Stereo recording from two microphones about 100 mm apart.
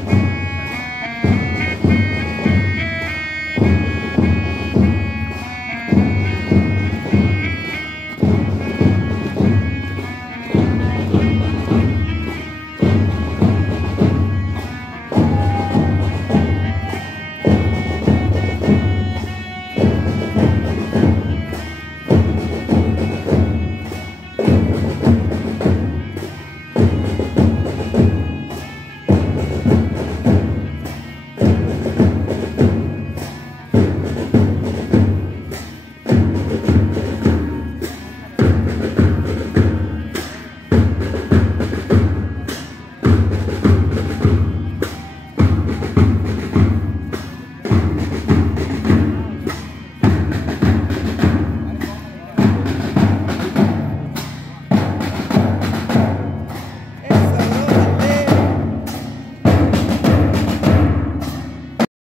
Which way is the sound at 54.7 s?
15° right (ahead or behind).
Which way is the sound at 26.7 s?
25° right (ahead or behind).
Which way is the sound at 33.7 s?
25° right (ahead or behind).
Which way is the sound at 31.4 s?
25° right (ahead or behind).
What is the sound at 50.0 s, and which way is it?
Music, 15° right (ahead or behind).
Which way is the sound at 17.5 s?
30° right (ahead or behind).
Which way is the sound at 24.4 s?
25° right (ahead or behind).